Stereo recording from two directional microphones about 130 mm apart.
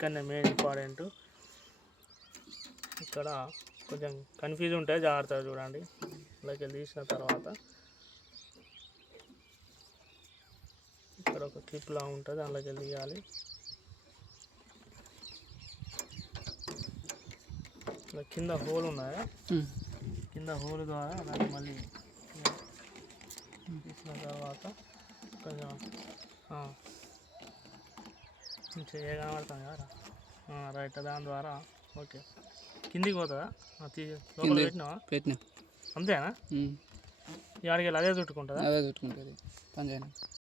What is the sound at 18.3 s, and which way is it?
Speech, 5° left (ahead or behind).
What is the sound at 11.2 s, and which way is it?
Speech, 5° right (ahead or behind).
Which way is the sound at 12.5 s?
15° right (ahead or behind).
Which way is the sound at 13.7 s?
90° left.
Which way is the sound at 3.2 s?
Centre (ahead or behind).